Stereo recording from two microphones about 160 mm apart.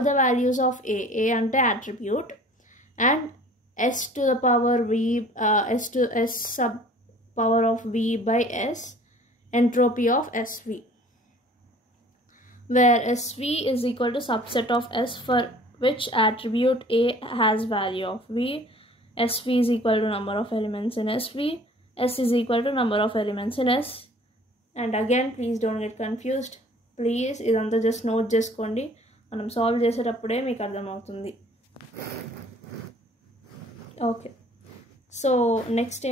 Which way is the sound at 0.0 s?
50° left (ahead or behind).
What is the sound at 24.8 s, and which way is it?
A woman's voice, 45° left (ahead or behind).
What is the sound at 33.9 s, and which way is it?
A woman's voice, 40° left (ahead or behind).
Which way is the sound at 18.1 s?
35° left (ahead or behind).